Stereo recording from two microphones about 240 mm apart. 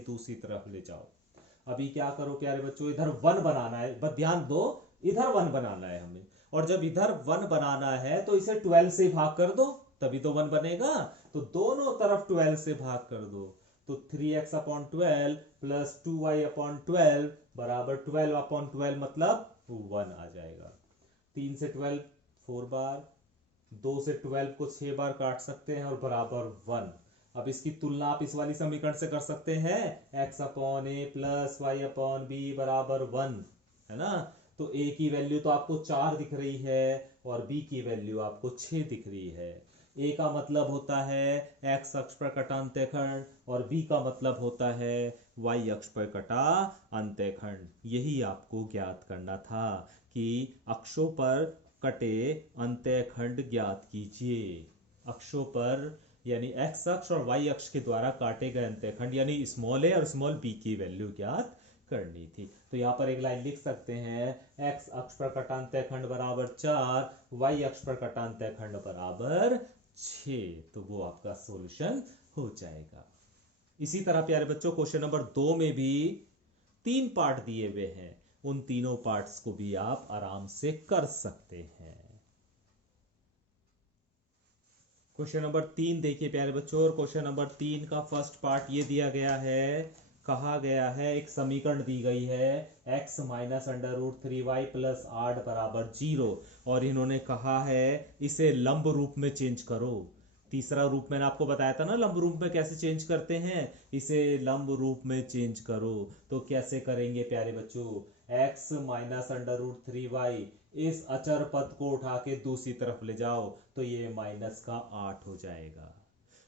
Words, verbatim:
दूसरी तरफ ले जाओ। अभी क्या करो प्यारे बच्चों, इधर वन बनाना है, बस ध्यान दो, इधर वन बनाना है हमें, और जब इधर वन बनाना है तो इसे ट्वेल्व से भाग कर दो, तभी तो वन बनेगा। तो दोनों तरफ ट्वेल्व से भाग कर दो, तो three x upon twelve plus two Y upon twelve बराबर ट्वेल्व अपॉन ट्वेल्व मतलब वन आ जाएगा। तीन से ट्वेल्व फोर बार, दो से ट्वेल्व को छह बार काट सकते हैं और बराबर वन। अब इसकी तुलना आप इस वाली समीकरण से कर सकते हैं, x अपॉन ए प्लस वाई अपॉन बी बराबर वन, है ना। तो a की वैल्यू तो आपको चार दिख रही है और b की वैल्यू आपको छह दिख रही है। a का मतलब होता है x अक्ष पर कटा अंत्यखंड और b का मतलब होता है y अक्ष पर कटा अंत्यखंड। यही आपको ज्ञात करना था कि अक्षों पर कटे अंत्यखंड ज्ञात कीजिए। अक्षों पर यानी x अक्ष और y अक्ष के द्वारा काटे गए अंत्यखंड यानी स्मॉल a और स्मॉल b की वैल्यू ज्ञात करनी थी। तो यहाँ पर एक लाइन लिख सकते हैं, x अक्ष पर कटा अंत्यखंड बराबर चार, y अक्ष पर कटा अंत्यखंड बराबर छह। तो वो आपका सॉल्यूशन हो जाएगा। इसी तरह प्यारे बच्चों क्वेश्चन नंबर दो में भी तीन पार्ट दिए हुए हैं, उन तीनों पार्ट्स को भी आप आराम से कर सकते हैं। क्वेश्चन नंबर तीन देखिए प्यारे बच्चों, और क्वेश्चन नंबर तीन का फर्स्ट पार्ट ये दिया गया है, कहा गया है एक समीकरण दी गई है x minus under root three Y plus आठ बराबर जीरो, और इन्होंने कहा है इसे लंब रूप में चेंज करो। तीसरा रूप मैंने आपको बताया था ना लंब रूप में कैसे चेंज करते हैं, इसे लंब रूप में चेंज करो। तो कैसे करेंगे प्यारे बच्चों, x minus under root three Y, इस अचर पद को उठा के दूसरी तरफ ले जाओ तो ये माइनस का आठ हो जाएगा।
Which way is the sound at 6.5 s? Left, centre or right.
Right.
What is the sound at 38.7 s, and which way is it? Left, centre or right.
Speech, centre.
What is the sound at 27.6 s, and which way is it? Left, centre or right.
Speech, right.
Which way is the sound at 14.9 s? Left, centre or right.
Right.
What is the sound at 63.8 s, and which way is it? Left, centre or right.
Speech, centre.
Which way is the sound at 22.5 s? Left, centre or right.
Right.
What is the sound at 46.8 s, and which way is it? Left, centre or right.
Speech, right.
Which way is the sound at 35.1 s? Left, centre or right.
Centre.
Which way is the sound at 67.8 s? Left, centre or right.
Centre.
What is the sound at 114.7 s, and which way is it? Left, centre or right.
Speech, right.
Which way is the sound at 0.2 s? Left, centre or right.
Right.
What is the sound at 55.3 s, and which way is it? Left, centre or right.
Speech, right.